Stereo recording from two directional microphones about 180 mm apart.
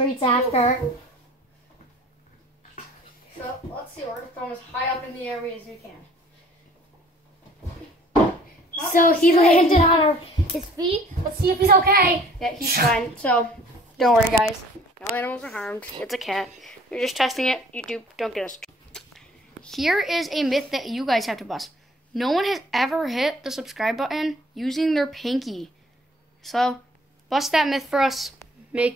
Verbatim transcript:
It's after. So let's see, we're going to throw him as high up in the air as we can. So he landed on our, his feet. Let's see if he's okay. Yeah, he's fine. So don't worry, guys. No animals are harmed. It's a cat. We're just testing it. You do don't get us. Here is a myth that you guys have to bust. No one has ever hit the subscribe button using their pinky. So bust that myth for us. Make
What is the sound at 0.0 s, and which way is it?
A child's voice, 30° left (ahead or behind).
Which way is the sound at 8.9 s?
50° left (ahead or behind).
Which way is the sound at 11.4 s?
55° right (ahead or behind).